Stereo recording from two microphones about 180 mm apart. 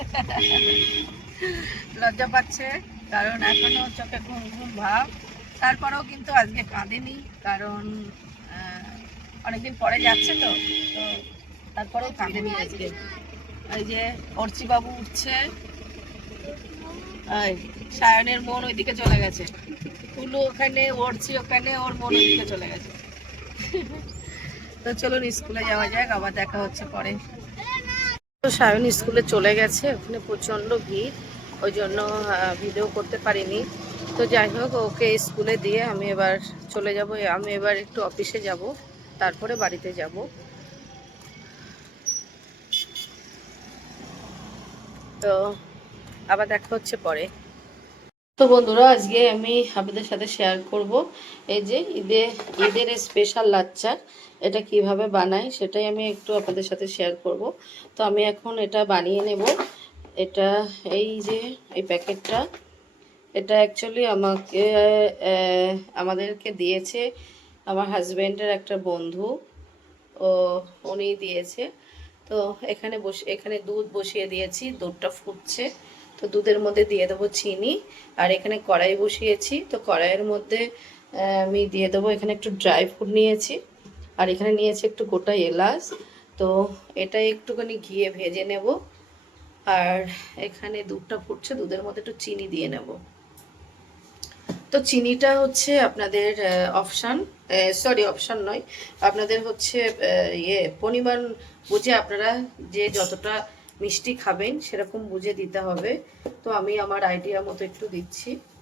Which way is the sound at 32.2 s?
5° right (ahead or behind).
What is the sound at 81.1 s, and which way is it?
Speech, 20° left (ahead or behind).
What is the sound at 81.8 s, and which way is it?
Speech, 5° left (ahead or behind).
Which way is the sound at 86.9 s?
5° left (ahead or behind).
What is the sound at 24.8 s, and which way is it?
Speech, 15° left (ahead or behind).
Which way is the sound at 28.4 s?
Centre (ahead or behind).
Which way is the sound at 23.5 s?
30° left (ahead or behind).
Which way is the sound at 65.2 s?
5° left (ahead or behind).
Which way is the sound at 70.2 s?
15° left (ahead or behind).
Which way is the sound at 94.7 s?
5° left (ahead or behind).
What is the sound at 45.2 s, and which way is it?
A woman's voice, centre (ahead or behind).